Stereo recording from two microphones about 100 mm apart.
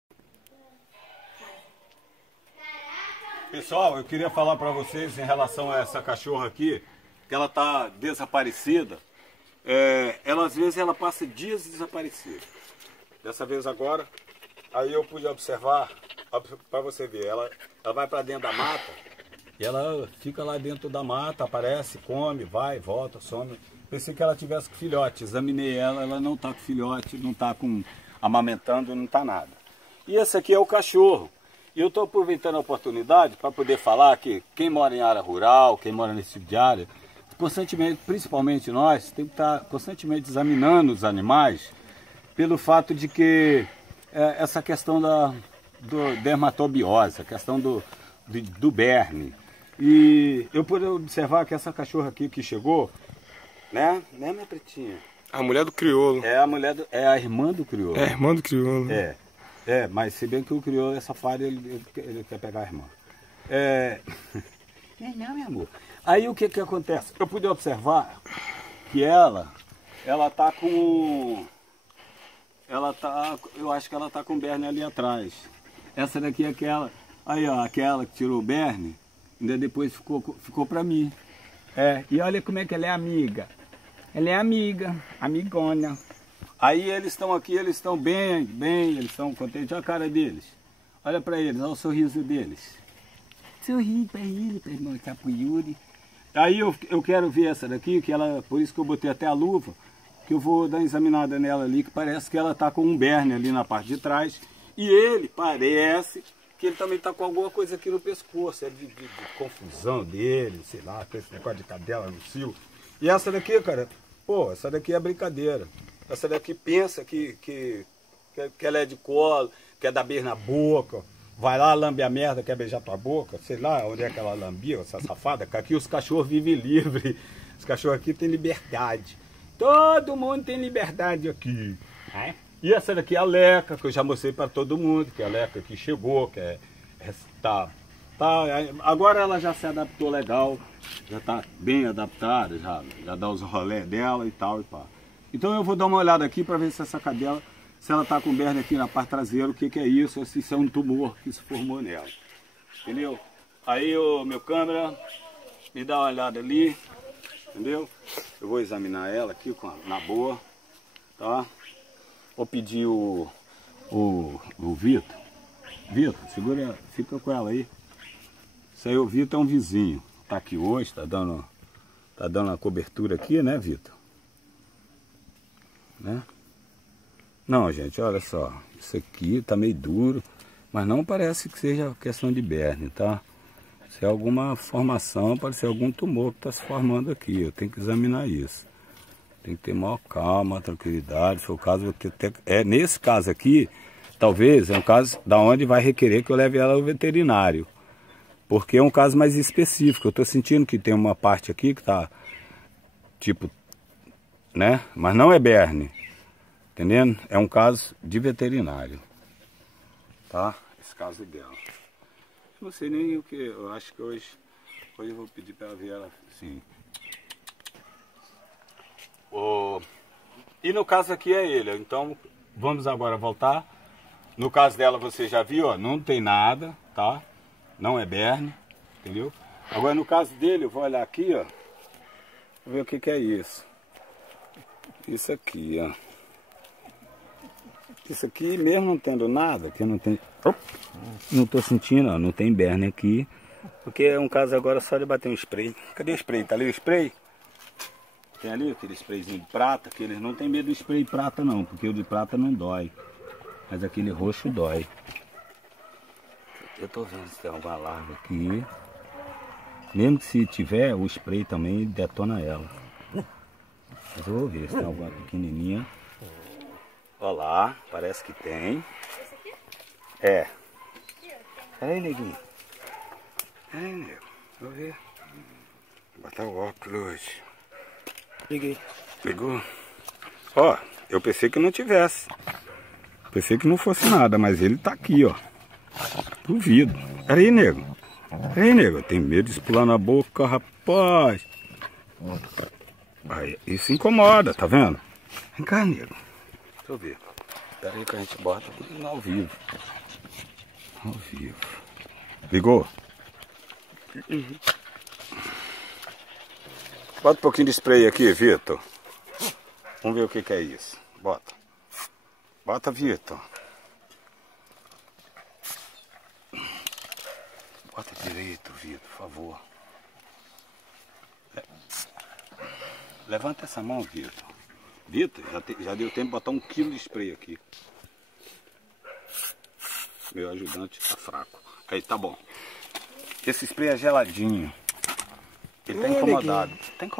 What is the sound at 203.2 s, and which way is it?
Speech, 15° left (ahead or behind).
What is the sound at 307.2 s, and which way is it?
Speech, 25° right (ahead or behind).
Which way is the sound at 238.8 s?
90° left.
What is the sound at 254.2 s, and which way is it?
Speech, 5° left (ahead or behind).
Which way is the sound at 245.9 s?
5° left (ahead or behind).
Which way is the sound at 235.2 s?
90° left.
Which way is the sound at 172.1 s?
30° left (ahead or behind).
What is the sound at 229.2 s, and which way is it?
Speech, 5° right (ahead or behind).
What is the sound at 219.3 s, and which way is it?
Speech, 15° left (ahead or behind).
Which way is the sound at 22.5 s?
10° right (ahead or behind).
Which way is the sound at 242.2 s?
5° right (ahead or behind).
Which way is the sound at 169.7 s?
40° left (ahead or behind).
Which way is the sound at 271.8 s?
15° right (ahead or behind).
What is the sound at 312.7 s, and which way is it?
Speech, 45° right (ahead or behind).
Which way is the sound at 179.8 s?
30° left (ahead or behind).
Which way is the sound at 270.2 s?
5° right (ahead or behind).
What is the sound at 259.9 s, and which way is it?
Speech, centre (ahead or behind).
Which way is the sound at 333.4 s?
15° left (ahead or behind).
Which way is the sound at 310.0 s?
55° right (ahead or behind).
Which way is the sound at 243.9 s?
20° right (ahead or behind).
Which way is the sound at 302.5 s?
25° right (ahead or behind).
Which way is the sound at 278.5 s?
5° left (ahead or behind).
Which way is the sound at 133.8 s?
5° right (ahead or behind).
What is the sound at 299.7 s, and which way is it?
Speech, 70° left (ahead or behind).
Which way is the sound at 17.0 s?
25° right (ahead or behind).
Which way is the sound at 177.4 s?
20° left (ahead or behind).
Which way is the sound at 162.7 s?
50° left (ahead or behind).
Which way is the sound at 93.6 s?
15° left (ahead or behind).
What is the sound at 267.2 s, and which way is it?
Speech, 5° left (ahead or behind).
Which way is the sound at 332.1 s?
5° left (ahead or behind).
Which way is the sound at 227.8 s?
25° left (ahead or behind).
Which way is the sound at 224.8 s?
Centre (ahead or behind).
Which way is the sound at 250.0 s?
35° right (ahead or behind).